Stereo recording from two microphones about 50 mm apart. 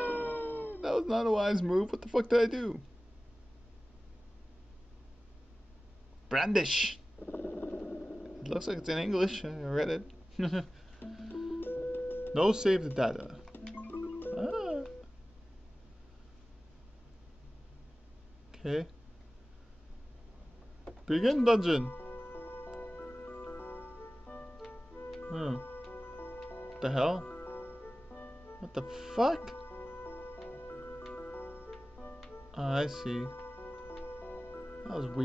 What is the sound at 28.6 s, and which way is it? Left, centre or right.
Speech, centre.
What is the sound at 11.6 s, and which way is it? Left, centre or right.
Music, left.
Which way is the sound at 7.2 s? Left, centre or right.
Left.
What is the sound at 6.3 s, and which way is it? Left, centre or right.
Speech, centre.